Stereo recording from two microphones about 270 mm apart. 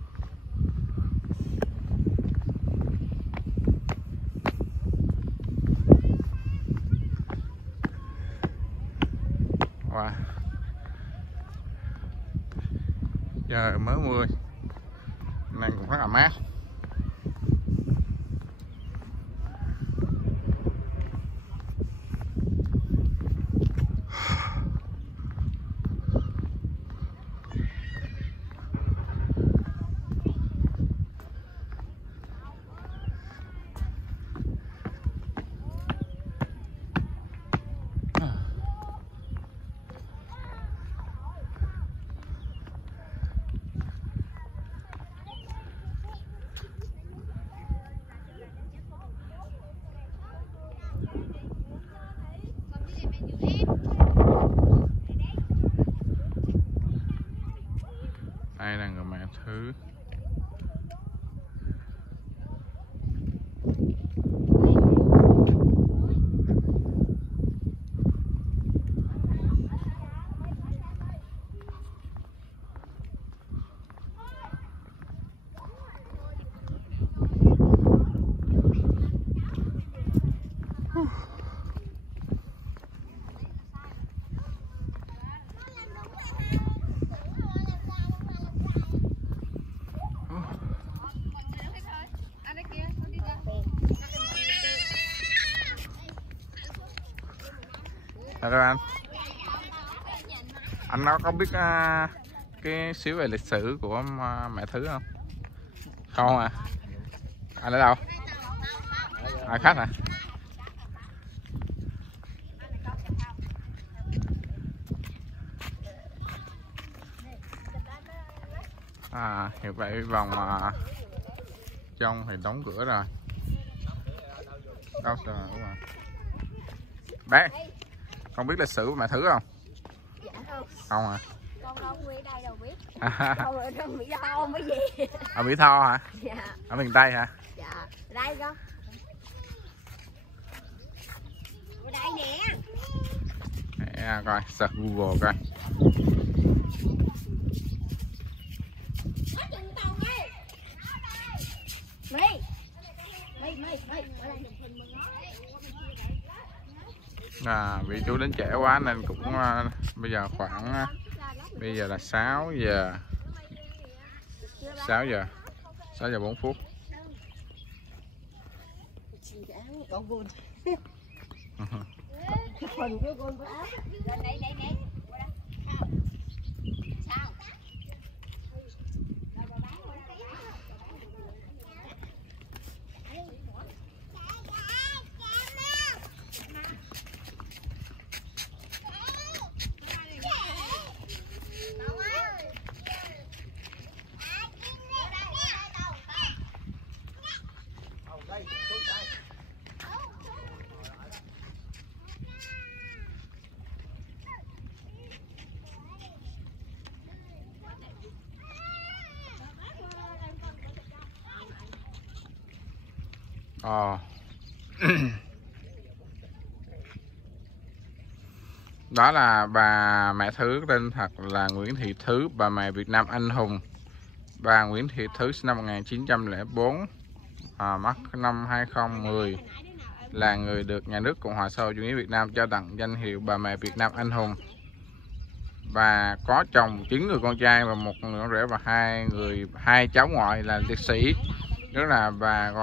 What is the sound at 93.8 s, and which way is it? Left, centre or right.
Goat, right.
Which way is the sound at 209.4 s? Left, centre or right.
Left.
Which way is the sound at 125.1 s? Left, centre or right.
Centre.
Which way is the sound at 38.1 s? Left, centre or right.
Centre.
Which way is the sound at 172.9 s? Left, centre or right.
Centre.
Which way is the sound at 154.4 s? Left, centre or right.
Left.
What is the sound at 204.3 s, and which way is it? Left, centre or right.
Horse, right.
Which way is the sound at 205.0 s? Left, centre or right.
Right.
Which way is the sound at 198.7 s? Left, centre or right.
Right.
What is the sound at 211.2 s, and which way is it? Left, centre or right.
Run, right.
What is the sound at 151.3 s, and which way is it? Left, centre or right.
Music, right.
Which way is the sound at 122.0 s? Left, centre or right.
Centre.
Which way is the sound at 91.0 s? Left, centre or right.
Right.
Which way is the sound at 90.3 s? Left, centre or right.
Centre.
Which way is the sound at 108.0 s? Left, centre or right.
Right.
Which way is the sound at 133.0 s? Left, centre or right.
Centre.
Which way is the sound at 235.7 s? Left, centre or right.
Centre.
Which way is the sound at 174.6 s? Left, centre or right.
Left.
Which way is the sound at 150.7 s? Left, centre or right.
Right.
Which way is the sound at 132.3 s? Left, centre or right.
Centre.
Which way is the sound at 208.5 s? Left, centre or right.
Right.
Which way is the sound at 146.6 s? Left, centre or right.
Right.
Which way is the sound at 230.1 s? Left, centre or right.
Centre.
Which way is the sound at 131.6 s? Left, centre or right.
Centre.